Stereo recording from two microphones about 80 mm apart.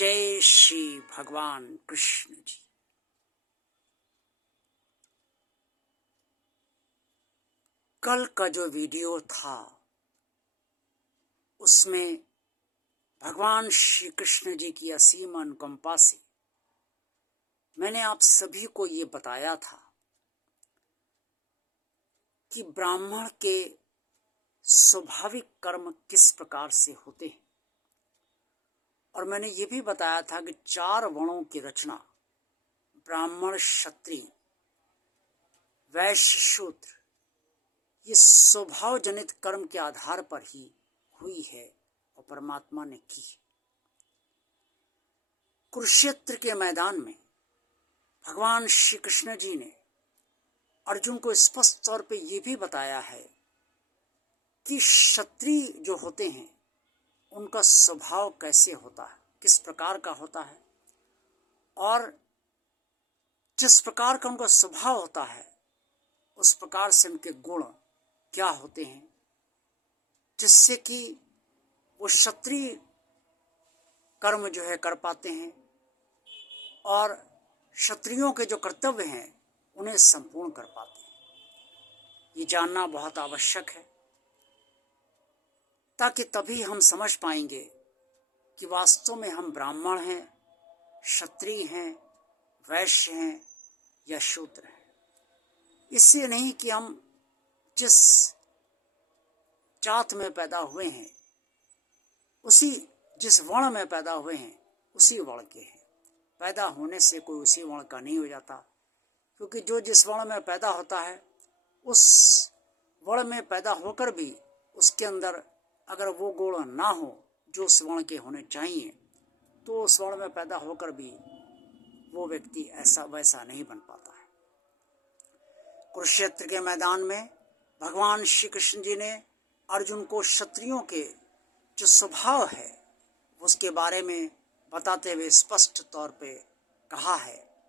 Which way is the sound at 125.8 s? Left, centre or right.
Left.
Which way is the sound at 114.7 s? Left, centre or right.
Left.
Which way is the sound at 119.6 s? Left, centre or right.
Left.